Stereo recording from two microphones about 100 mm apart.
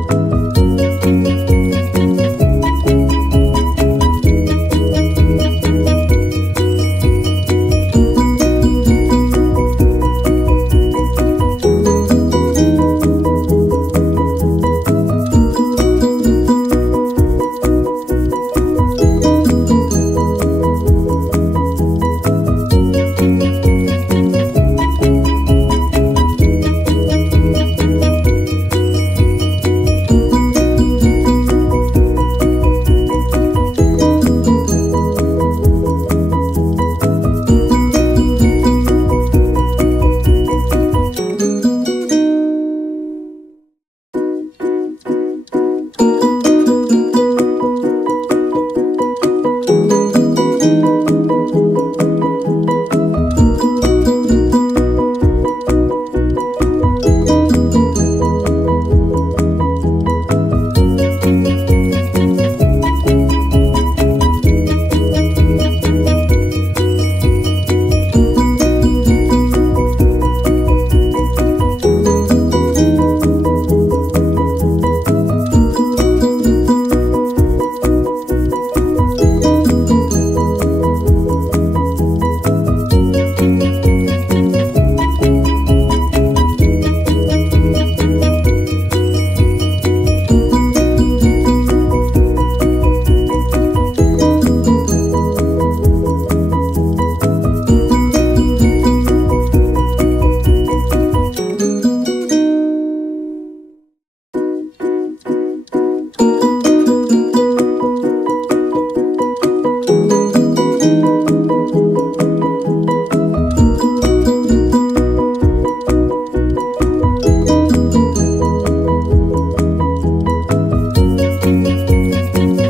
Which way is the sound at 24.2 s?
Centre (ahead or behind).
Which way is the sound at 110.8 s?
5° left (ahead or behind).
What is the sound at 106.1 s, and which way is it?
Music, 10° left (ahead or behind).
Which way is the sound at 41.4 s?
5° left (ahead or behind).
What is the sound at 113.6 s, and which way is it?
Music, centre (ahead or behind).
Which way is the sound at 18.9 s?
Centre (ahead or behind).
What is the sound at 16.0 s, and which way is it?
Music, centre (ahead or behind).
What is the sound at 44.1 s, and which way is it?
Music, 15° right (ahead or behind).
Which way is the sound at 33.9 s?
Centre (ahead or behind).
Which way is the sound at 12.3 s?
Centre (ahead or behind).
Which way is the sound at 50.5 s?
Centre (ahead or behind).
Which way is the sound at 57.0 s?
Centre (ahead or behind).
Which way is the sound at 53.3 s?
5° left (ahead or behind).